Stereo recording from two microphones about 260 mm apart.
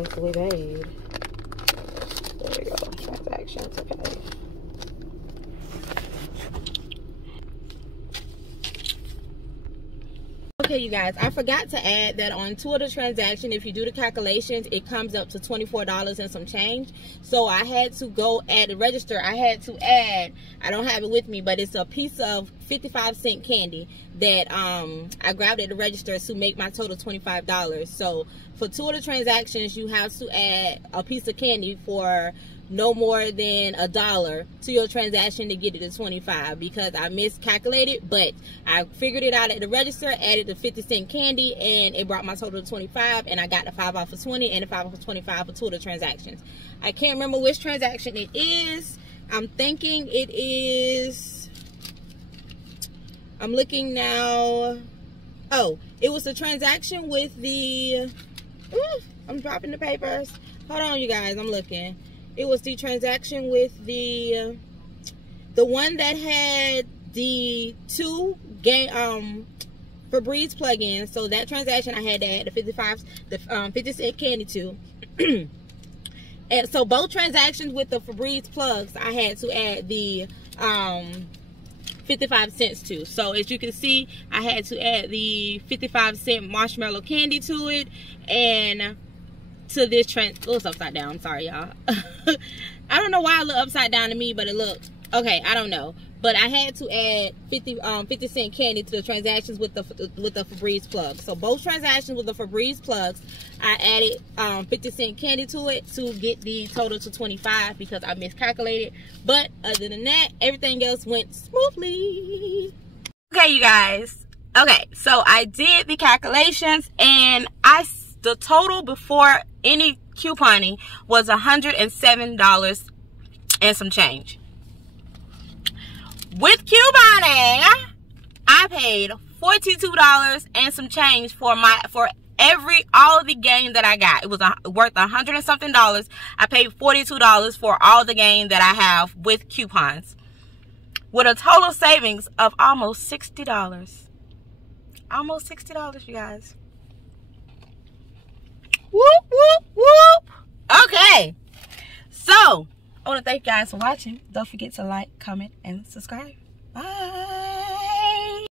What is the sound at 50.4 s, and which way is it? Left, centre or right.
Speech, left.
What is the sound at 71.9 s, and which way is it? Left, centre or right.
Speech, centre.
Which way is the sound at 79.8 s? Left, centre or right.
Centre.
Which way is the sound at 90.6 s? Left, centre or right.
Centre.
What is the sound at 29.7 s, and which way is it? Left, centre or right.
Speech, centre.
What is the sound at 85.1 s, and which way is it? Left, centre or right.
Speech, right.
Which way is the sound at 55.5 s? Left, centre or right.
Left.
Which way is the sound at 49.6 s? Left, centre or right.
Centre.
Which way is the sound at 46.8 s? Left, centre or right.
Centre.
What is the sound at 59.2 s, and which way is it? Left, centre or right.
Speech, centre.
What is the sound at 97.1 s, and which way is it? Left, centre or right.
Speech, centre.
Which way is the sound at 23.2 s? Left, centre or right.
Centre.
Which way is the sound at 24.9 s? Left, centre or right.
Centre.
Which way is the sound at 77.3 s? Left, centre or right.
Centre.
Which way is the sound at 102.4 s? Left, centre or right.
Centre.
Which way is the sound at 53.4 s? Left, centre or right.
Centre.